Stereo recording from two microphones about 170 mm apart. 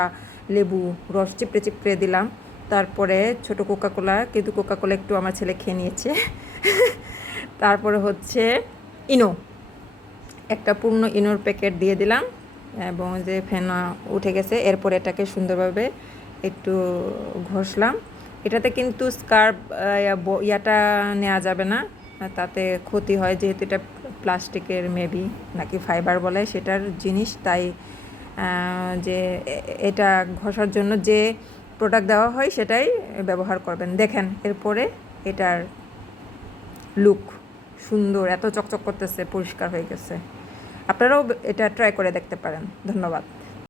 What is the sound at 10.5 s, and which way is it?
A woman's voice, 15° left (ahead or behind).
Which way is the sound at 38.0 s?
10° left (ahead or behind).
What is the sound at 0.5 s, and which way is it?
A woman's voice, 15° left (ahead or behind).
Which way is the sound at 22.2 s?
10° left (ahead or behind).